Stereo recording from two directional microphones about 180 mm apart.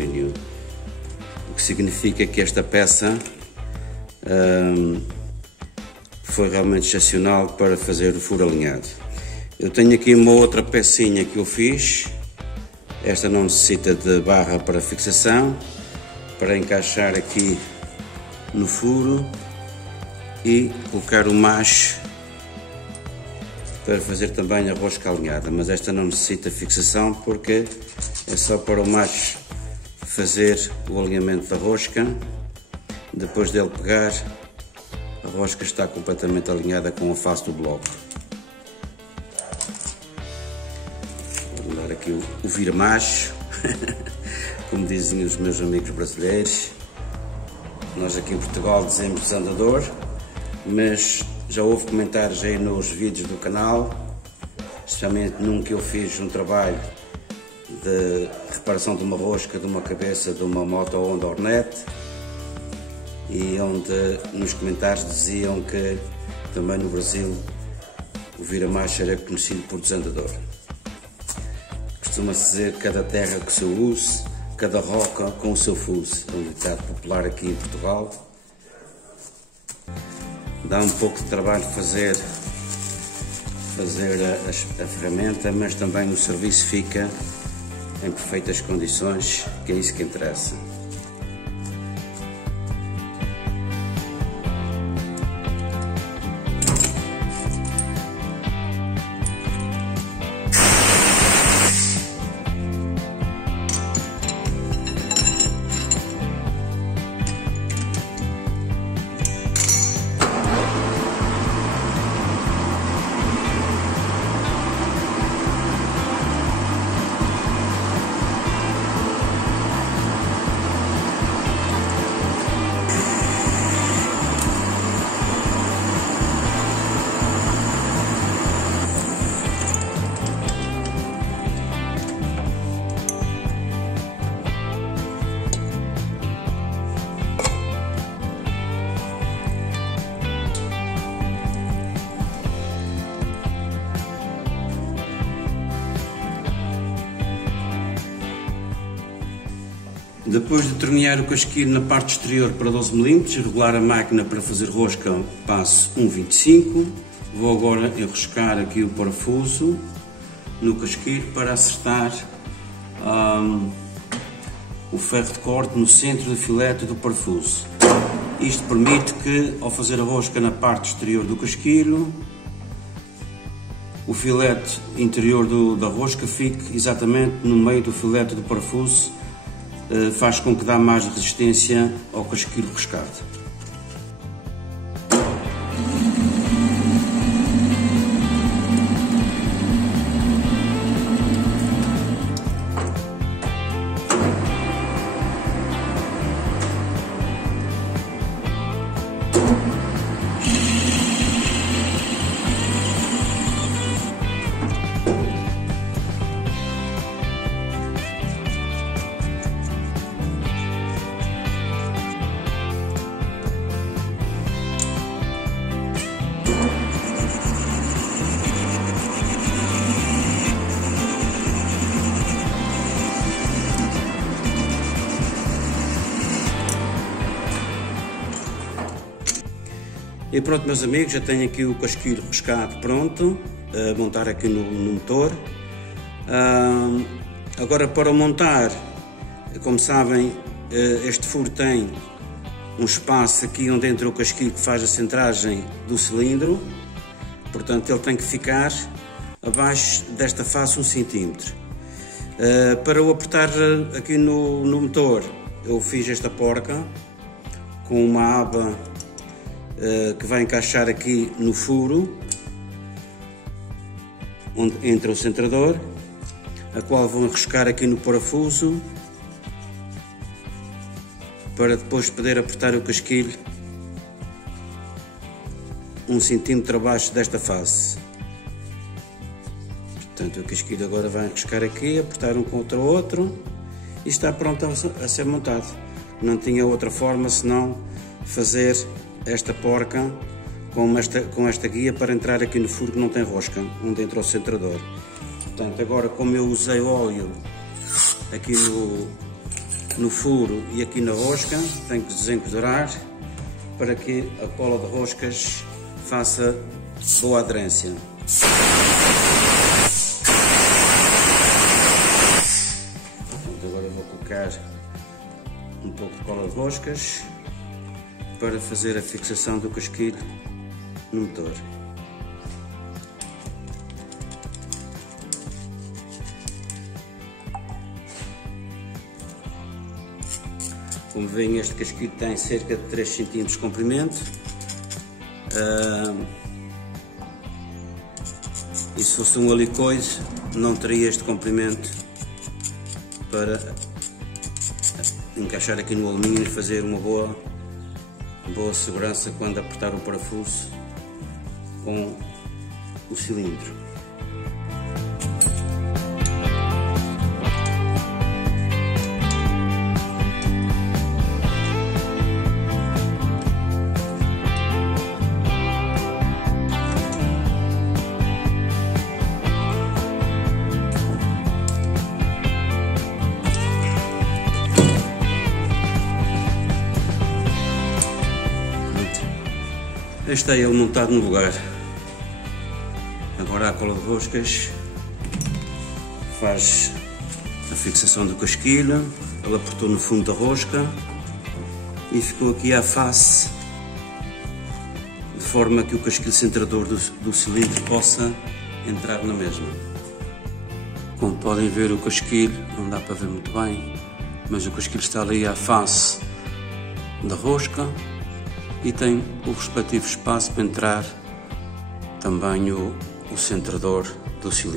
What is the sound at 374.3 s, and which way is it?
Music, 35° left (ahead or behind).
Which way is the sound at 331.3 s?
65° left (ahead or behind).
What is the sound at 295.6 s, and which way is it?
A man's voice, 60° left (ahead or behind).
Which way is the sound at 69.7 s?
55° left (ahead or behind).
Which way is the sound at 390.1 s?
70° left (ahead or behind).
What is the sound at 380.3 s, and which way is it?
A man's voice, 60° left (ahead or behind).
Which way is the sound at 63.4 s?
50° left (ahead or behind).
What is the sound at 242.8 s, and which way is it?
Speech, 60° left (ahead or behind).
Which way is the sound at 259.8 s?
60° left (ahead or behind).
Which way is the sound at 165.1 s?
35° left (ahead or behind).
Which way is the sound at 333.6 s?
70° left (ahead or behind).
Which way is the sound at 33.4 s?
60° left (ahead or behind).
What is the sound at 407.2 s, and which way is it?
Speech, centre (ahead or behind).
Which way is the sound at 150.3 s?
60° left (ahead or behind).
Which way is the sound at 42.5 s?
70° left (ahead or behind).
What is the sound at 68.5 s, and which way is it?
Speech, 55° left (ahead or behind).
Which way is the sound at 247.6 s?
65° left (ahead or behind).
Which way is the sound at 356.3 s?
35° left (ahead or behind).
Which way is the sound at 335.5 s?
85° left.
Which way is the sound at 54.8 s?
50° left (ahead or behind).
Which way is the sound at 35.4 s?
60° left (ahead or behind).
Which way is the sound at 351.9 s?
55° left (ahead or behind).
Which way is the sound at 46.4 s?
55° left (ahead or behind).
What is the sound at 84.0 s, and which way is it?
Speech, 60° left (ahead or behind).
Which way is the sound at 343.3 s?
75° left (ahead or behind).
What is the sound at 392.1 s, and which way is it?
Speech, 70° left (ahead or behind).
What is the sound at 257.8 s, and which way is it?
Speech, 55° left (ahead or behind).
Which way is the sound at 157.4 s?
55° left (ahead or behind).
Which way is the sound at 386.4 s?
65° left (ahead or behind).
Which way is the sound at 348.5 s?
55° left (ahead or behind).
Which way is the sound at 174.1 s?
35° left (ahead or behind).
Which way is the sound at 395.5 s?
65° left (ahead or behind).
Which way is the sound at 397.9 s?
80° left.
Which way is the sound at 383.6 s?
80° left.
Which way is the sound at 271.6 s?
60° left (ahead or behind).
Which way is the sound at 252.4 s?
70° left (ahead or behind).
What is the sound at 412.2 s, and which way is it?
Speech, centre (ahead or behind).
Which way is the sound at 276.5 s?
60° left (ahead or behind).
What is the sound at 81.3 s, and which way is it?
Speech, 70° left (ahead or behind).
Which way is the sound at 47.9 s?
55° left (ahead or behind).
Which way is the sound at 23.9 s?
60° left (ahead or behind).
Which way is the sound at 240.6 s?
65° left (ahead or behind).